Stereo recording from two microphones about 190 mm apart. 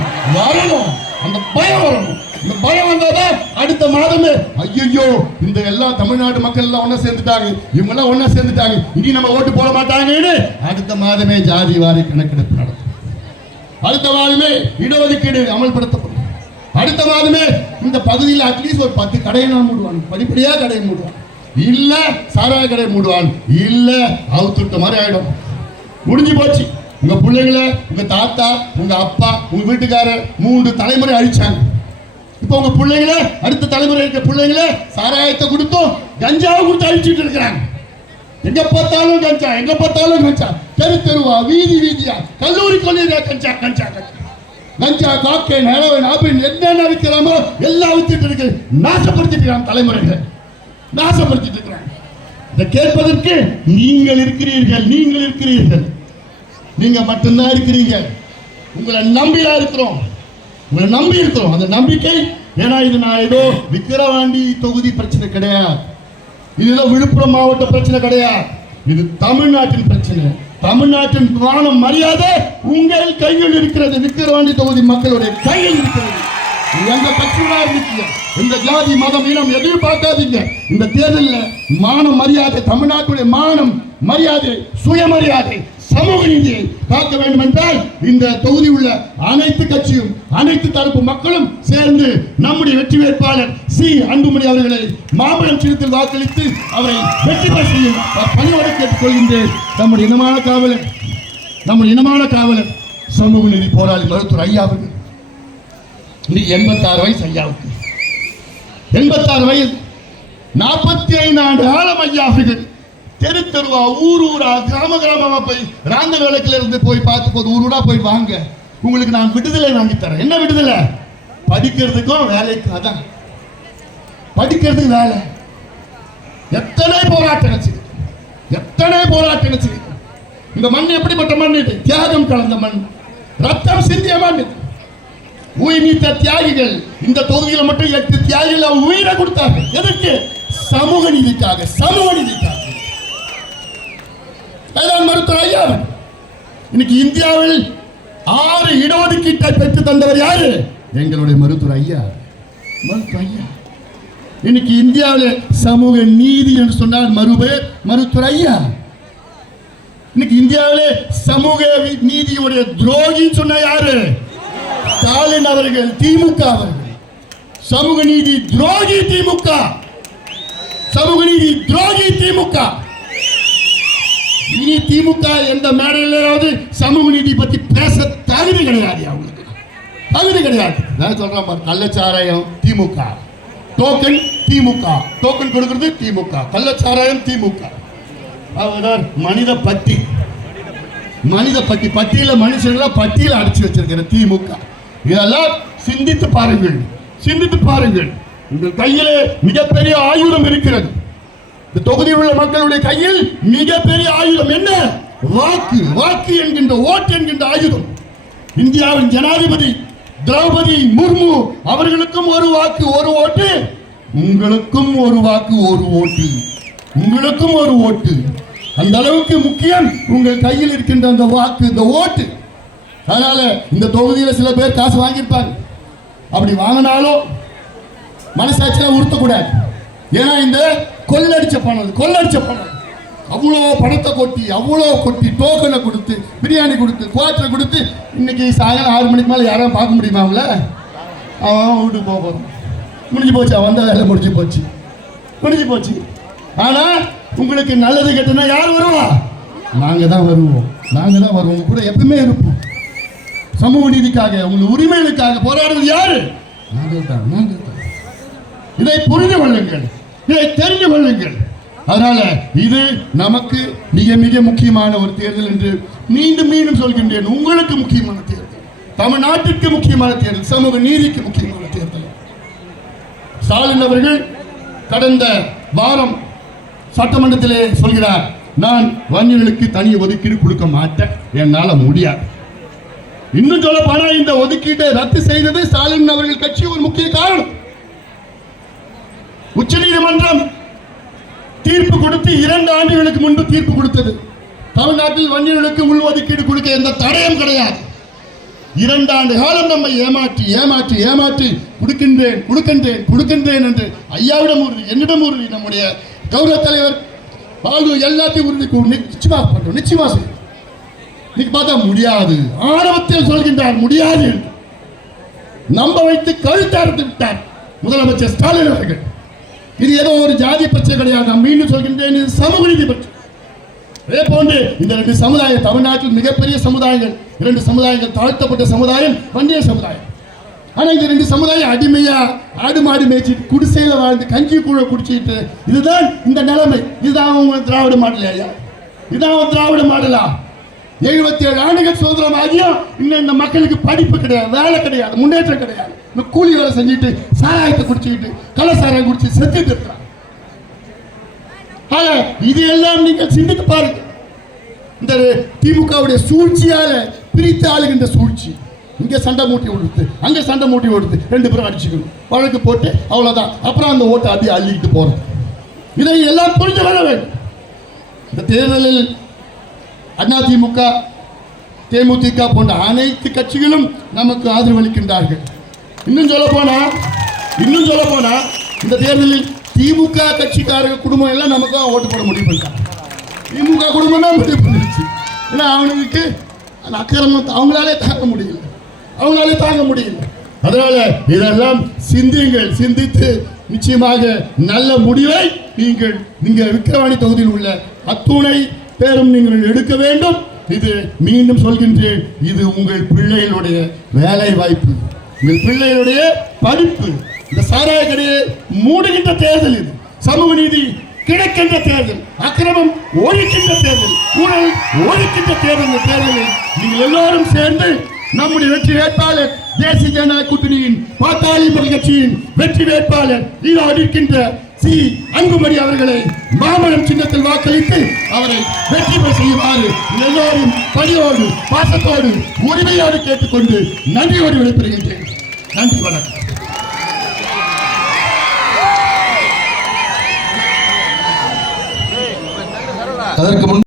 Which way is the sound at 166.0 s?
50° left (ahead or behind).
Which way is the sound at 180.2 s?
50° left (ahead or behind).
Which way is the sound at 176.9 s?
55° left (ahead or behind).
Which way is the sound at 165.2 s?
25° right (ahead or behind).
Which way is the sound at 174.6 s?
40° left (ahead or behind).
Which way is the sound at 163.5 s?
55° left (ahead or behind).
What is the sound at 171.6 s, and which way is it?
A man's voice, 50° left (ahead or behind).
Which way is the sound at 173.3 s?
30° right (ahead or behind).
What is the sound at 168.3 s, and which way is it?
A man's voice, 45° left (ahead or behind).